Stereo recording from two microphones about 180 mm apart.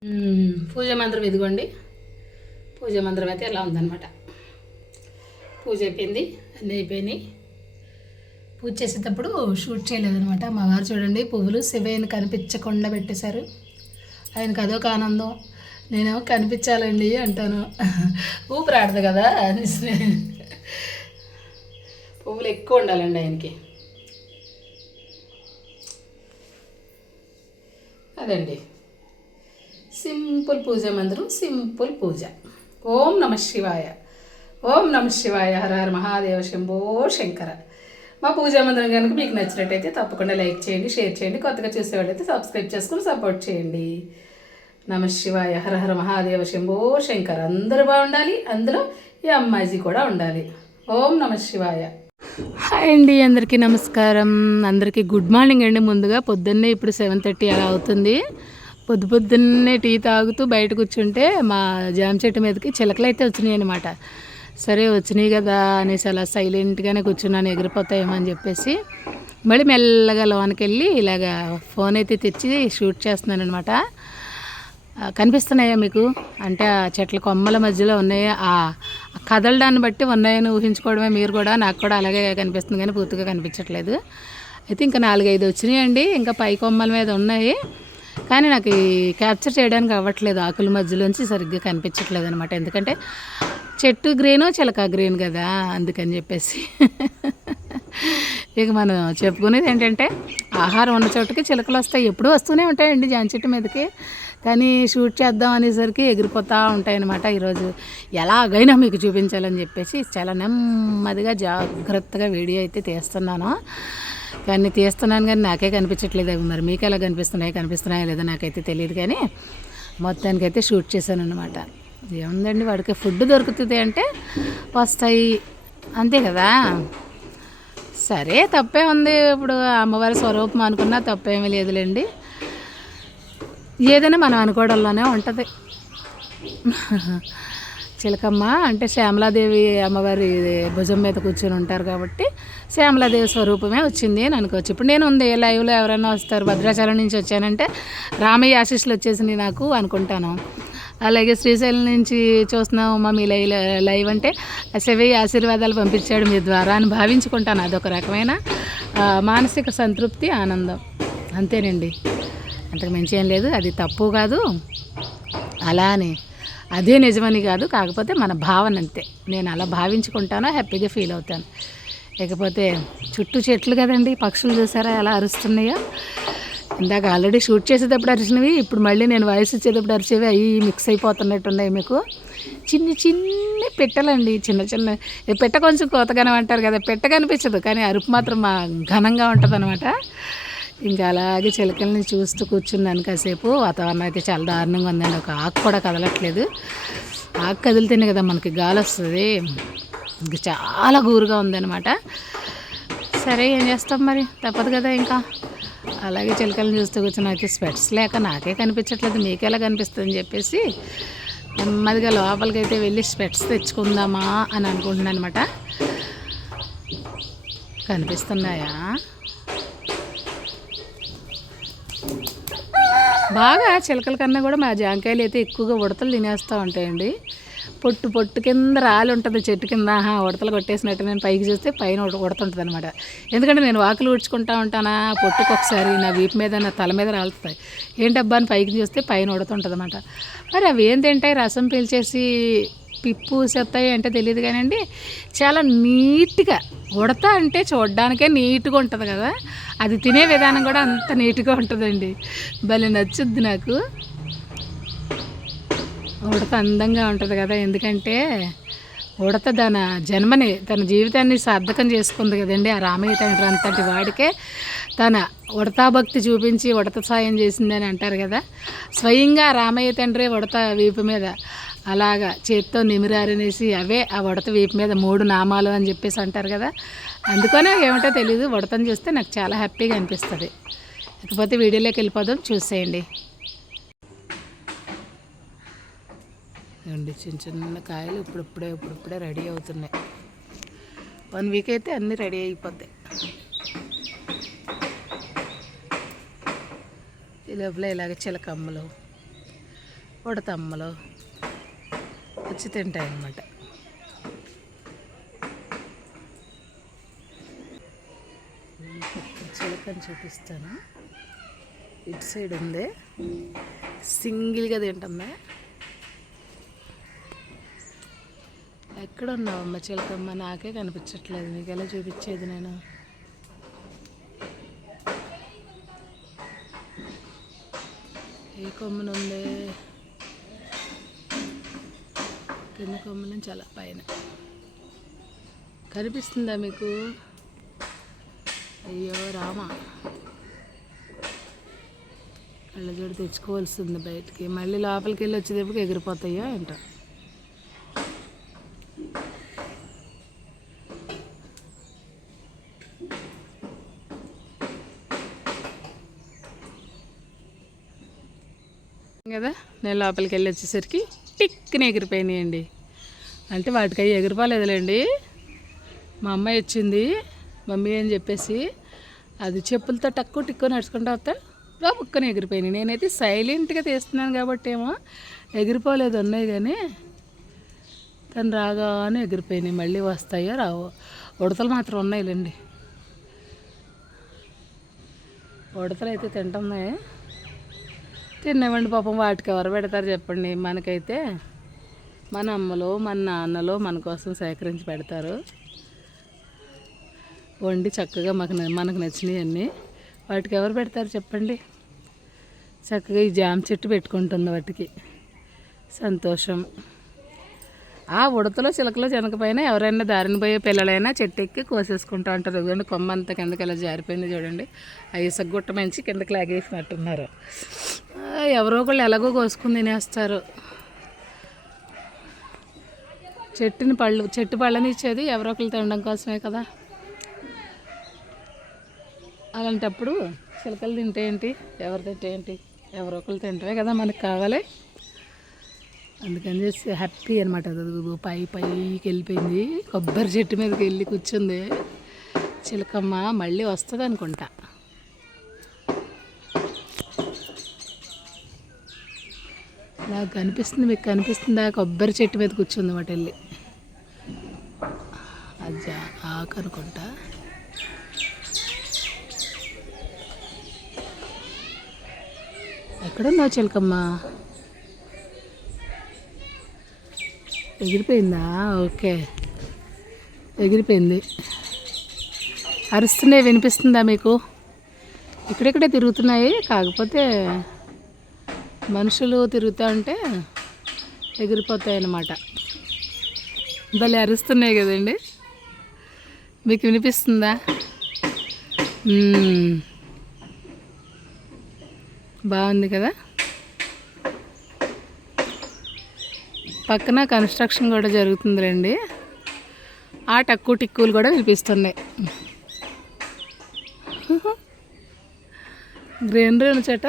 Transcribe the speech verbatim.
పూజ మందిరం ఇదిగోండి. పూజ మందిరం అయితే ఎలా ఉందన్నమాట. పూజ అయిపోయింది, అన్నీ అయిపోయినాయి. పూజ చేసేటప్పుడు షూట్ చేయలేదనమాట. మా వారు చూడండి పువ్వులు శివయ్యని కనిపించకుండా పెట్టేశారు. ఆయనకు అదొక ఆనందం. నేనేమో కనిపించాలండి అంటాను, ఊపిరాడదు కదా అని. పువ్వులు ఎక్కువ ఉండాలండి ఆయనకి. అదండి సింపుల్ పూజ మందిరం, సింపుల్ పూజ. ఓం నమ శివాయ, ఓం నమ శివాయ, హర హర మహాదేవ, శంభో శంకర. మా పూజా మందిరం కనుక మీకు నచ్చినట్టయితే తప్పకుండా లైక్ చేయండి, షేర్ చేయండి. కొత్తగా చూసేవాళ్ళైతే సబ్స్క్రైబ్ చేసుకుని సపోర్ట్ చేయండి. నమ శివాయ, హర హర మహాదేవ, శంభో శంకర. అందరూ బాగుండాలి, అందులో ఈ అమ్మాయిజీ కూడా ఉండాలి. ఓం నమ శివాయ. హాయ్ అండి, అందరికీ నమస్కారం. అందరికీ గుడ్ మార్నింగ్ అండి. ముందుగా పొద్దున్నే ఇప్పుడు సెవెన్ థర్టీ అలా అవుతుంది. పొద్దు పొద్దున్నే టీ తాగుతూ బయట కూర్చుంటే మా జామ చెట్టు మీదకి చిలకలు అయితే వచ్చినాయి అనమాట. సరే వచ్చినాయి కదా అనేసి అలా సైలెంట్గానే కూర్చున్నాను, ఎగిరిపోతాయేమో అని చెప్పేసి. మళ్ళీ మెల్లగా లోనికి వెళ్ళి ఇలాగా ఫోన్ అయితే తెచ్చి షూట్ చేస్తున్నాను అనమాట. కనిపిస్తున్నాయా మీకు అంటే ఆ చెట్ల కొమ్మల మధ్యలో ఉన్నాయి, ఆ కదలడాన్ని బట్టి ఉన్నాయని ఊహించుకోవడమే మీరు కూడా. నాకు కూడా అలాగే కనిపిస్తుంది కానీ పూర్తిగా కనిపించట్లేదు. అయితే ఇంకా నాలుగైదు వచ్చినాయండి, ఇంకా పై కొమ్మల మీద ఉన్నాయి. కానీ నాకు క్యాప్చర్ చేయడానికి అవ్వట్లేదు, ఆకుల మధ్యలోంచి సరిగ్గా కనిపించట్లేదు అనమాట. ఎందుకంటే చెట్టు గ్రీను, చిలక గ్రీన్ కదా, అందుకని చెప్పేసి. ఇక మనం చెప్పుకునేది ఏంటంటే ఆహారం ఉన్న చోటుకి చిలకలు వస్తాయి, ఎప్పుడూ వస్తూనే ఉంటాయండి జామ చెట్టు మీదకి. కానీ షూట్ చేద్దాం అనేసరికి ఎగిరిపోతూ ఉంటాయన్నమాట. ఈరోజు ఎలాగైనా మీకు చూపించాలని చెప్పేసి చాలా నెమ్మదిగా జాగ్రత్తగా వీడియో అయితే తీస్తున్నాను. కానీ తీస్తున్నాను కానీ నాకే కనిపించట్లేదు. అవి మరి మీకు ఎలా కనిపిస్తున్నాయి, కనిపిస్తున్నాయో లేదో నాకైతే తెలియదు. కానీ మొత్తానికి అయితే షూట్ చేశాను అనమాట. ఏముందండి, వాడికి ఫుడ్ దొరుకుతుంది అంటే వస్తాయి, అంతే కదా. సరే తప్పే ఉంది, ఇప్పుడు అమ్మవారి స్వరూపం అనుకున్నా తప్పేమీ లేదులేండి. ఏదైనా మనం అనుకోవడంలోనే ఉంటుంది. చిలకమ్మ అంటే శ్యామలాదేవి అమ్మవారి భుజం మీద కూర్చొని ఉంటారు కాబట్టి శ్యామలాదేవి స్వరూపమే వచ్చింది అని అనుకోవచ్చు. ఇప్పుడు నేను ఉంది లైవ్లో ఎవరైనా వస్తారు, భద్రాచలం నుంచి వచ్చానంటే రామయ్య ఆశీస్సులు వచ్చేసింది నాకు అనుకుంటాను. అలాగే శ్రీశైలం నుంచి చూస్తున్నాం మా మీ లైవ్ లైవ్ అంటే శివయ్య ఆశీర్వాదాలు పంపించాడు మీ ద్వారా అని భావించుకుంటాను. అదొక రకమైన మానసిక సంతృప్తి, ఆనందం, అంతేనండి. అంతకు మించి ఏం లేదు. అది తప్పు కాదు, అలా అని అదే నిజమని కాదు, కాకపోతే మన భావన అంతే. నేను అలా భావించుకుంటాను, హ్యాపీగా ఫీల్ అవుతాను. లేకపోతే చుట్టూ చెట్లు కదండి, పక్షులు చూసారా ఎలా అరుస్తున్నాయో. ఇందాక ఆల్రెడీ షూట్ చేసేటప్పుడు అరిచినవి, ఇప్పుడు మళ్ళీ నేను వాయిస్ ఇచ్చేటప్పుడు అరిచేవి అవి మిక్స్ అయిపోతున్నట్టున్నాయి మీకు. చిన్ని చిన్ని పెట్టలండి, చిన్న చిన్న పెట్ట కొంచెం కోతగానే అంటారు కదా, పెట్ట కనిపించదు కానీ అరుపు మాత్రం మా ఘనంగా ఉంటుంది అనమాట. ఇంకా అలాగే చిలకల్ని చూస్తూ కూర్చున్నాను కాసేపు. వాతావరణం అయితే చాలా దారుణంగా ఉందండి. ఒక ఆకు కూడా కదలట్లేదు. ఆకు కదిలితేనే కదా మనకి గాలి వస్తుంది. ఇంకా చాలా గూరుగా ఉందన్నమాట. సరే ఏం చేస్తాం మరి, తప్పదు కదా. ఇంకా అలాగే చిలకల్ని చూస్తూ కూర్చుని అయితే స్పెట్స్ లేక నాకే కనిపించట్లేదు, మీకెలా కనిపిస్తుందని చెప్పేసి నెమ్మదిగా లోపలికి అయితే వెళ్ళి స్పెట్స్ తెచ్చుకుందామా అని అనుకుంటున్నాను అనమాట. కనిపిస్తున్నాయా? బాగా చిలకల కన్నా కూడా మా జాంకాయలు అయితే ఎక్కువగా ఉడతలు తినేస్తూ ఉంటాయండి. పొట్టు పొట్టు కింద రాలి ఉంటుంది చెట్టు కింద, ఉడతలు కొట్టేసినట్టు. నేను పైకి చూస్తే పైన ఉడతుంటుంది అనమాట. ఎందుకంటే నేను వాకులు ఊడ్చుకుంటూ ఉంటానా, పొట్టుకు ఒకసారి నా వీపు మీద నా తల మీద రాలుతాయి. ఏంటబ్బా అని పైకి చూస్తే పైన ఉడుతుంటుంది అనమాట. మరి అవి ఏం తింటాయి, రసం పీల్చేసి పిప్పు చెత్తాయి అంటే తెలియదు కానండి. చాలా నీట్గా ఉడత అంటే చూడడానికే నీట్గా ఉంటుంది కదా, అది తినే విధానం కూడా అంత నీట్గా ఉంటుందండి. భలే నచ్చుద్ది నాకు. ఉడత అందంగా ఉంటుంది కదా, ఎందుకంటే ఉడత తన జన్మని తన జీవితాన్ని సార్థకం చేసుకుంది కదండి. ఆ రామయ్య తండ్రి అంతటి వాడికే తన ఉడతా భక్తి చూపించి ఉడత సాయం చేసిందని అంటారు కదా. స్వయంగా రామయ్య తండ్రి ఉడత వీపు మీద అలాగా చేత్తో నిమిరారనేసి అవే ఆ ఉడత వీపు మీద మూడు నామాలు అని చెప్పేసి అంటారు కదా. అందుకనే ఏమిటో తెలీదు, ఉడతను చూస్తే నాకు చాలా హ్యాపీగా అనిపిస్తుంది. ఇకపోతే వీడియోలోకి వెళ్ళిపోదాం, చూసేయండి. అండి చిన్న చిన్న కాయలు ఇప్పుడిప్పుడే ఇప్పుడిప్పుడే రెడీ అవుతున్నాయి. వన్ వీక్ అయితే అన్నీ రెడీ అయిపోతాయి. ఈ లోపల ఇలాగ చిలకమ్మలు ఉడతమ్మలు వచ్చి తింటాయి అన్నమాట. చిలకని చూపిస్తాను. ఇటు సైడ్ ఉంది, సింగిల్గా తింటుందా. ఎక్కడ ఉన్నావమ్మ చిలకమ్మ? నాకే కనిపించట్లేదు, నీకు ఎలా చూపించేది నేను? ఏ కొమ్మనుంది? కింద కొమ్మ నుంచి అలా పైన కనిపిస్తుందా మీకు? అయ్యో రామా, కళ్ళజోడు తెచ్చుకోవాల్సింది బయటికి. మళ్ళీ లోపలికి వెళ్ళి వచ్చేటప్పుడు ఎగిరిపోతాయో ఏంటో. కదా నేను లోపలికి వెళ్ళి వచ్చేసరికి టిక్ని ఎగిరిపోయినాయండి. అంటే వాటికి అవి ఎగిరిపోలేదులేండి, మా అమ్మాయి వచ్చింది మమ్మీ అని చెప్పేసి అది చెప్పులతో టక్కు టిక్కు నడుచుకుంటూ వస్తే బుక్కని ఎగిరిపోయినాయి. నేనైతే సైలెంట్గా తీస్తున్నాను కాబట్టి ఏమో ఎగిరిపోలేదు ఉన్నాయి, కానీ తను రాగానే ఎగిరిపోయినాయి. మళ్ళీ వస్తాయో రావో. ఉడతలు మాత్రం ఉన్నాయిలేండి, ఉడతలు అయితే తింటున్నాయి. తిన్నామండి పాపం, వాటికి ఎవరు పెడతారు చెప్పండి? మనకైతే మన అమ్మలో మన నాన్నలో మన కోసం సేకరించి పెడతారు, వండి చక్కగా మాకు మనకు నచ్చినవి అన్నీ. వాటికి ఎవరు పెడతారు చెప్పండి? చక్కగా ఈ జామ చెట్టు పెట్టుకుంటుంది వాటికి సంతోషం. ఆ ఉడతలో చిలకలో జనకపోయిన ఎవరైనా దారిని పోయే పిల్లలైనా చెట్టు ఎక్కి కోసేసుకుంటూ ఉంటారు. ఎందుకంటే కొమ్మ అంతా కిందకి ఎలా జారిపోయింది చూడండి, ఆ ఇసుగుట్ట మంచి కిందకి లాగేసినట్టున్నారు. ఎవరో ఒకళ్ళు ఎలాగో కోసుకుని తినేస్తారు. చెట్టుని పళ్ళు చెట్టు పళ్ళనిచ్చేది ఎవరో ఒకళ్ళు తినడం కోసమే కదా. అలాంటప్పుడు చిలకలు తింటే ఏంటి, ఎవరు తింటే ఏంటి, ఎవరో ఒకళ్ళు తింటే కదా మనకు కావాలి. అందుకని చేసి హ్యాపీ అనమాట. అది పై పైకి వెళ్ళిపోయింది, కొబ్బరి చెట్టు మీదకి వెళ్ళి కూర్చుంది చిలకమ్మ. మళ్ళీ వస్తుంది అనుకుంటా. నాకు కనిపిస్తుంది, మీకు కనిపిస్తుందా? కొబ్బరి చెట్టు మీద కూర్చుంది మాట వెళ్ళి. అది ఆకు అనుకుంటా. ఎక్కడున్నావు చిలకమ్మ? ఎగిరిపోయిందా? ఓకే, ఎగిరిపోయింది. అరుస్తున్నాయి, వినిపిస్తుందా మీకు? ఇక్కడెక్కడే తిరుగుతున్నాయి, కాకపోతే మనుషులు తిరుగుతూ ఉంటే ఎగిరిపోతాయి అన్నమాట. భలే అరుస్తున్నాయి కదండి, మీకు వినిపిస్తుందా? బాగుంది కదా. పక్కన కన్స్ట్రక్షన్ కూడా జరుగుతుందిలేండి. ఆ టక్కు టిక్కులు కూడా వినిపిస్తున్నాయి. గ్రీనరీ ఉన్న చెట్ట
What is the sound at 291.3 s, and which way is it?
Speech, centre (ahead or behind).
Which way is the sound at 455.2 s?
5° left (ahead or behind).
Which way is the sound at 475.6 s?
5° left (ahead or behind).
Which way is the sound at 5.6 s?
5° left (ahead or behind).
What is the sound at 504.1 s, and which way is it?
Bird, 35° left (ahead or behind).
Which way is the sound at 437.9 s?
10° right (ahead or behind).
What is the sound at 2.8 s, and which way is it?
A woman's voice, centre (ahead or behind).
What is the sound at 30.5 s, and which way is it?
A woman's voice, 5° left (ahead or behind).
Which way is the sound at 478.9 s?
5° left (ahead or behind).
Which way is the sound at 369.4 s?
Centre (ahead or behind).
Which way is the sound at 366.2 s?
5° right (ahead or behind).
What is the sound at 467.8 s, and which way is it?
Speech, 15° right (ahead or behind).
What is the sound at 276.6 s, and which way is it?
Speech, 5° left (ahead or behind).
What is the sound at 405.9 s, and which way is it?
Speech, 10° right (ahead or behind).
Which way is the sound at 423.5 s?
15° left (ahead or behind).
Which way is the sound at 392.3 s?
5° right (ahead or behind).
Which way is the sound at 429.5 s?
5° left (ahead or behind).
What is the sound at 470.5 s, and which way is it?
Speech, 20° left (ahead or behind).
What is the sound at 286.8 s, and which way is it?
Speech, 5° right (ahead or behind).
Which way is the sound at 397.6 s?
Centre (ahead or behind).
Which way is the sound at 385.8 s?
10° right (ahead or behind).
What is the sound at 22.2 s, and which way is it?
A woman's voice, 5° left (ahead or behind).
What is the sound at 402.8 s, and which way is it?
Speech, 10° right (ahead or behind).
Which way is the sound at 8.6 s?
Centre (ahead or behind).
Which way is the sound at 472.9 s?
5° left (ahead or behind).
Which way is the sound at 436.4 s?
10° right (ahead or behind).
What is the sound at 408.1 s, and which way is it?
Speech, 15° right (ahead or behind).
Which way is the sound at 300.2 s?
Centre (ahead or behind).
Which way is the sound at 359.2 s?
Centre (ahead or behind).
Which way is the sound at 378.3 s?
5° right (ahead or behind).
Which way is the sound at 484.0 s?
10° left (ahead or behind).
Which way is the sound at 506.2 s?
5° left (ahead or behind).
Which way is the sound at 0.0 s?
Centre (ahead or behind).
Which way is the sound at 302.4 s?
Centre (ahead or behind).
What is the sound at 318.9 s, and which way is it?
Speech, centre (ahead or behind).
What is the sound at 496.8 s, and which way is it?
Speech, 5° left (ahead or behind).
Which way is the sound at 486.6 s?
Centre (ahead or behind).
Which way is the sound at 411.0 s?
10° left (ahead or behind).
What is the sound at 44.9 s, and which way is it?
A woman's voice, 10° left (ahead or behind).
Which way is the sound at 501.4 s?
40° left (ahead or behind).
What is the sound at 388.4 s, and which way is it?
A woman's voice, 5° right (ahead or behind).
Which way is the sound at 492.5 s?
5° left (ahead or behind).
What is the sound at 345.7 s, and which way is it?
Speech, 5° right (ahead or behind).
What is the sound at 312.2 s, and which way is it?
Speech, 20° left (ahead or behind).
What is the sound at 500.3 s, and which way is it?
Speech, 5° left (ahead or behind).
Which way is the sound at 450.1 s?
5° left (ahead or behind).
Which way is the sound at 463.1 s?
5° left (ahead or behind).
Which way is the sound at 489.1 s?
Centre (ahead or behind).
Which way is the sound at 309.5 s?
20° left (ahead or behind).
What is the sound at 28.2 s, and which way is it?
Speech, 5° left (ahead or behind).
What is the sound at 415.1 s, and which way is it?
Speech, centre (ahead or behind).